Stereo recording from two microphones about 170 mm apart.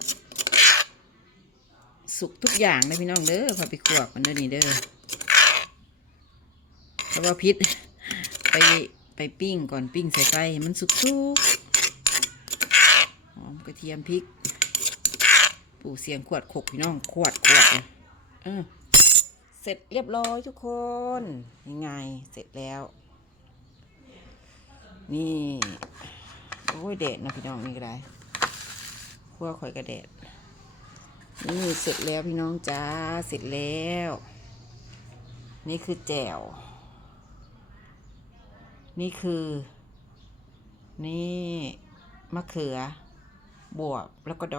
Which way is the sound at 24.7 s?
10° left (ahead or behind).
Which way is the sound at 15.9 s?
55° left (ahead or behind).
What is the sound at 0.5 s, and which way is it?
Filing, 20° left (ahead or behind).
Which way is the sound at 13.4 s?
55° left (ahead or behind).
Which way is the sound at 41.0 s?
10° left (ahead or behind).